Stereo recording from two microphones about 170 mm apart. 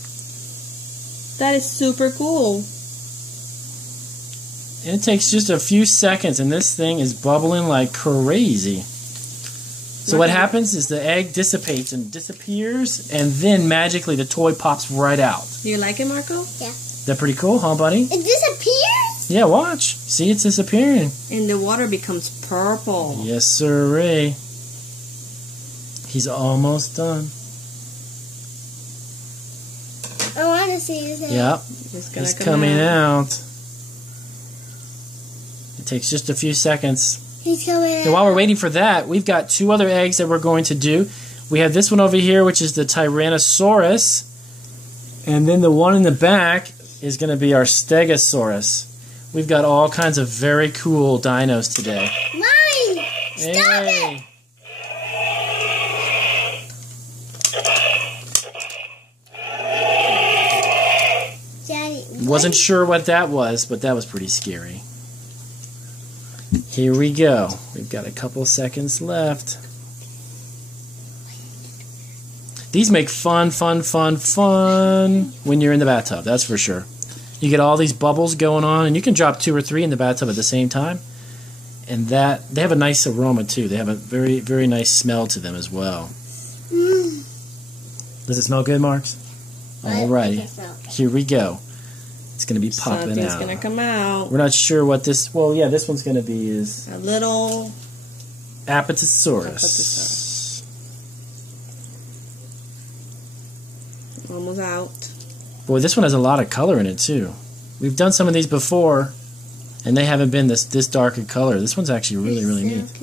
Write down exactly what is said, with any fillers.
That is super cool. And it takes just a few seconds, and this thing is bubbling like crazy. So what happens is the egg dissipates and disappears, and then magically the toy pops right out. Do you like it, Marco? Yeah. Is that pretty cool, huh, buddy? It disappears? Yeah, watch. See, it's disappearing. And the water becomes purple. Yes, sirree. He's almost done. I want to see his head. Yep. It's, it's come coming out. out. It takes just a few seconds. He's coming out. And while we're waiting for that, we've got two other eggs that we're going to do. We have this one over here, which is the Tyrannosaurus. And then the one in the back is going to be our Stegosaurus. We've got all kinds of very cool dinos today. Mommy! Stop hey. it! Wasn't sure what that was, but that was pretty scary. Here we go. We've got a couple seconds left. These make fun, fun, fun, fun when you're in the bathtub, that's for sure. You get all these bubbles going on, and you can drop two or three in the bathtub at the same time. And that they have a nice aroma, too. They have a very, very nice smell to them as well. Mm. Does it smell good, Marks? All right. Here we go. It's going to be popping Something's out. Something's going to come out. We're not sure what this... Well, yeah, this one's going to be is... A little... Apatosaurus. Apatosaurus. Almost out. Boy, this one has a lot of color in it, too. We've done some of these before, and they haven't been this, this dark in color. This one's actually really, really neat.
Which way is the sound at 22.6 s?
50° left (ahead or behind).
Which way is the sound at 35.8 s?
5° left (ahead or behind).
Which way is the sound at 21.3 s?
55° left (ahead or behind).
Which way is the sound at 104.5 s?
60° left (ahead or behind).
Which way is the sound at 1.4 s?
40° left (ahead or behind).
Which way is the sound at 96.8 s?
50° left (ahead or behind).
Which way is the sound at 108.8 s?
15° left (ahead or behind).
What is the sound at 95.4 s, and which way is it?
Speech, 15° right (ahead or behind).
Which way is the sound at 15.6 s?
55° left (ahead or behind).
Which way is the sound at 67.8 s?
5° left (ahead or behind).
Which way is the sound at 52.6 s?
Centre (ahead or behind).